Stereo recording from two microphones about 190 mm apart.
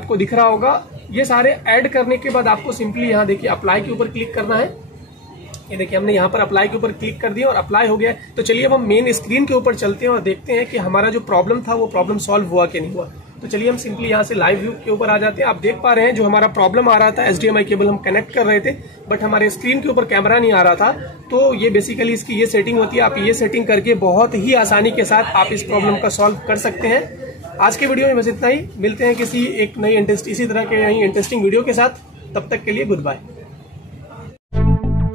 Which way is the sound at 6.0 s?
65° left (ahead or behind).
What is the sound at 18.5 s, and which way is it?
A man's voice, 65° left (ahead or behind).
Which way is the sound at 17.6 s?
60° left (ahead or behind).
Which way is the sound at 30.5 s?
45° left (ahead or behind).